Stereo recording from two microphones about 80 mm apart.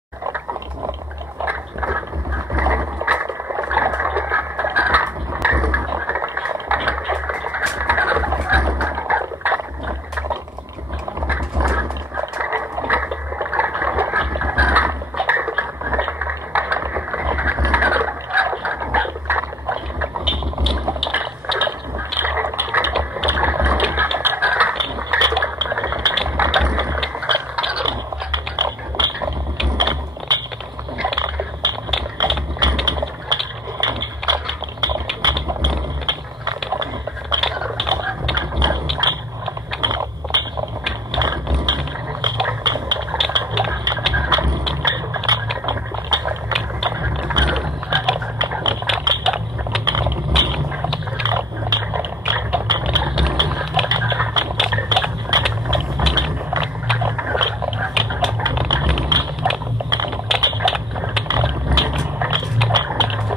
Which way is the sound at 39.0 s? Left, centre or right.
Right.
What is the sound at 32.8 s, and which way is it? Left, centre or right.
Typing, right.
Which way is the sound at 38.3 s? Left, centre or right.
Right.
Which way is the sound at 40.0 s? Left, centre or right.
Right.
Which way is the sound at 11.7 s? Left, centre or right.
Right.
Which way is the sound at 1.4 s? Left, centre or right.
Right.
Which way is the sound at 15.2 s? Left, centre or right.
Right.